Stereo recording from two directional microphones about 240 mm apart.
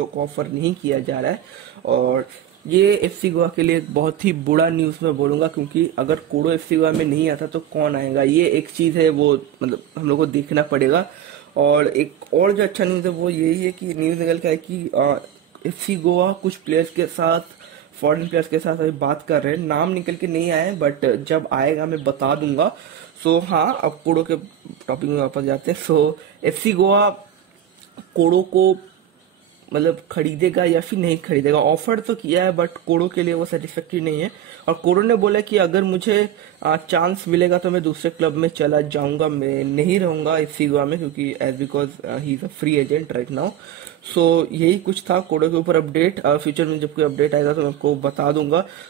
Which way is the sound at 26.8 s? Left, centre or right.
Right.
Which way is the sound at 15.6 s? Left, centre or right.
Right.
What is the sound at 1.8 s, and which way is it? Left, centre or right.
Speech, right.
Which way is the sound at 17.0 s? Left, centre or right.
Right.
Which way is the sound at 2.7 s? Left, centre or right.
Right.